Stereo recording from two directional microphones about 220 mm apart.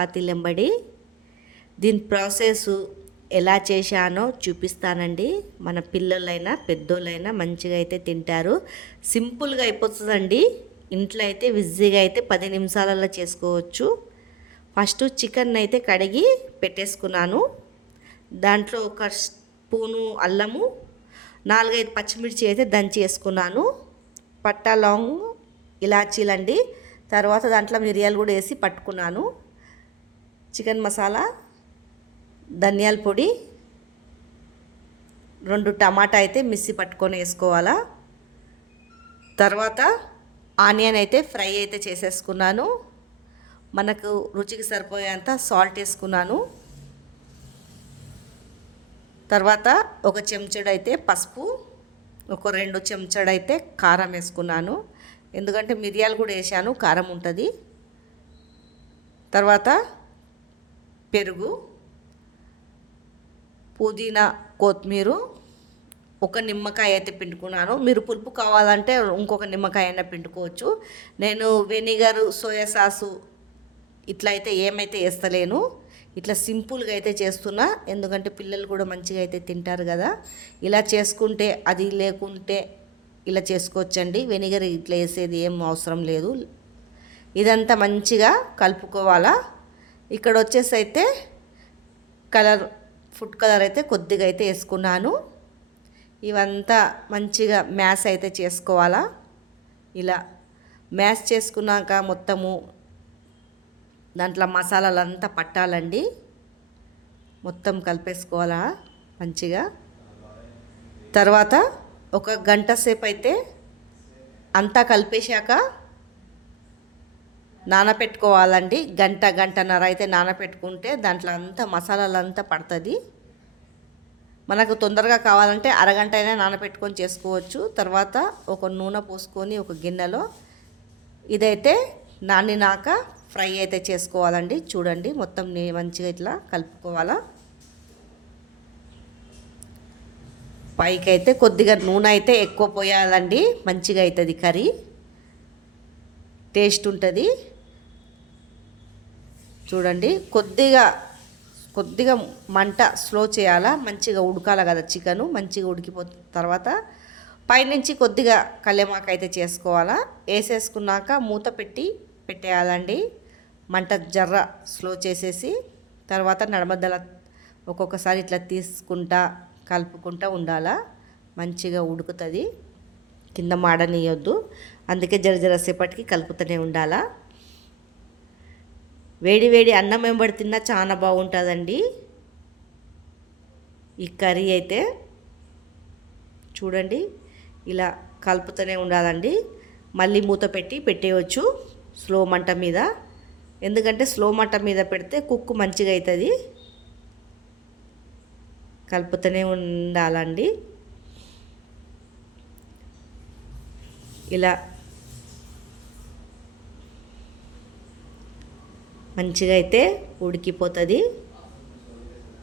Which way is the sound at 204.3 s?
35° right (ahead or behind).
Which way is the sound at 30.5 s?
30° right (ahead or behind).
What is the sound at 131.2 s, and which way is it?
A woman's voice, 40° right (ahead or behind).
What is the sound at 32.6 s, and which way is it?
A woman's voice, 35° right (ahead or behind).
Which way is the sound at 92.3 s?
40° right (ahead or behind).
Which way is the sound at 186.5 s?
40° right (ahead or behind).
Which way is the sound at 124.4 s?
40° right (ahead or behind).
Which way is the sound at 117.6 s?
40° right (ahead or behind).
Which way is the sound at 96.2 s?
40° right (ahead or behind).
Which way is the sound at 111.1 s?
40° right (ahead or behind).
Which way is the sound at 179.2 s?
35° right (ahead or behind).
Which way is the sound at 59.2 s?
40° right (ahead or behind).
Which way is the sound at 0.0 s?
40° right (ahead or behind).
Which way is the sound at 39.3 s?
45° right (ahead or behind).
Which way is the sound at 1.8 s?
40° right (ahead or behind).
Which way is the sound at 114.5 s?
40° right (ahead or behind).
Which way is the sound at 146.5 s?
40° right (ahead or behind).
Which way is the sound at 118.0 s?
40° right (ahead or behind).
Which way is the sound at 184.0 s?
40° right (ahead or behind).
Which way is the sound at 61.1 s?
40° right (ahead or behind).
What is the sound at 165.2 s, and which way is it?
A woman's voice, 40° right (ahead or behind).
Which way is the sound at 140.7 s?
40° right (ahead or behind).